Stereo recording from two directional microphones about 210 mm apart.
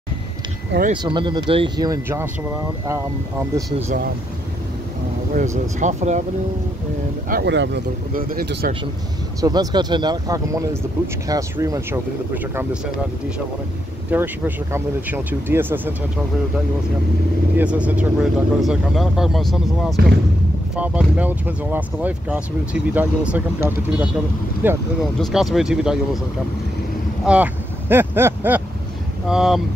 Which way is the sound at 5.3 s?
35° right (ahead or behind).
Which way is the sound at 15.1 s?
10° right (ahead or behind).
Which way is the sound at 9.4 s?
20° right (ahead or behind).